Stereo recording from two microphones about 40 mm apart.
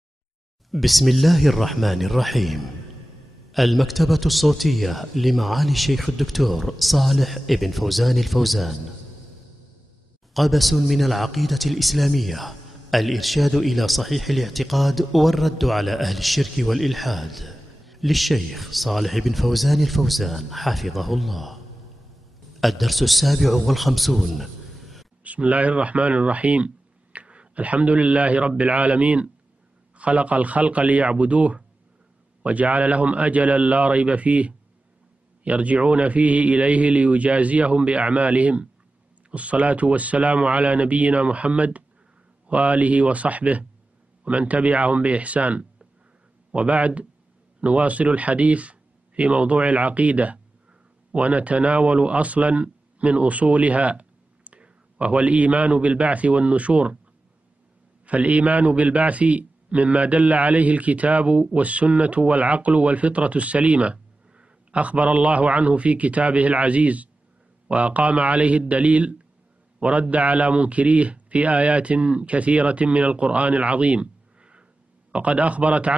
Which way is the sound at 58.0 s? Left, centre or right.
Right.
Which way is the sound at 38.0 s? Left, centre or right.
Right.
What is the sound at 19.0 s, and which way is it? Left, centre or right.
Speech, centre.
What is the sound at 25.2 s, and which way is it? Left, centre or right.
A man's voice, right.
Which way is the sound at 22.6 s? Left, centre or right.
Centre.